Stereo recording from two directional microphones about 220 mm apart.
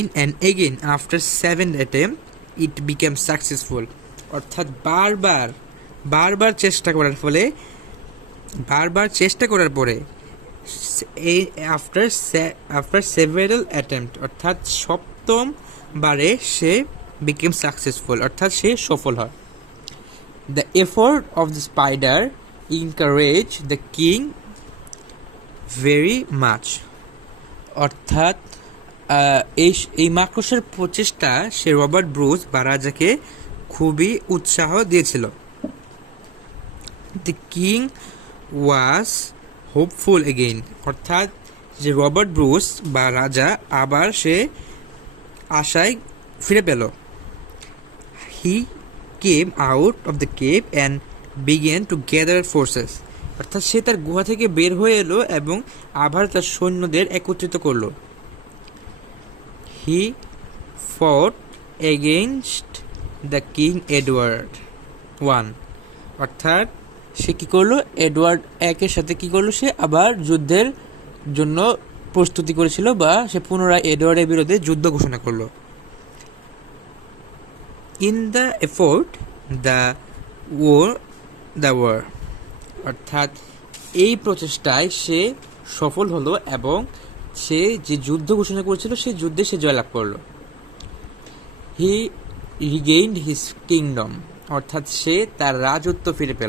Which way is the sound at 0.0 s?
50° right (ahead or behind).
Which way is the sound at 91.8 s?
25° right (ahead or behind).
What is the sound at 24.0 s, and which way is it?
Speech, 35° right (ahead or behind).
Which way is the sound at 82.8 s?
30° right (ahead or behind).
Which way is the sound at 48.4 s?
40° right (ahead or behind).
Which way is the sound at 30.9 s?
45° right (ahead or behind).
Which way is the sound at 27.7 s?
35° right (ahead or behind).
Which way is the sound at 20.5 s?
20° right (ahead or behind).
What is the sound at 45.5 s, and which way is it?
Speech, 35° right (ahead or behind).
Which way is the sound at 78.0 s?
35° right (ahead or behind).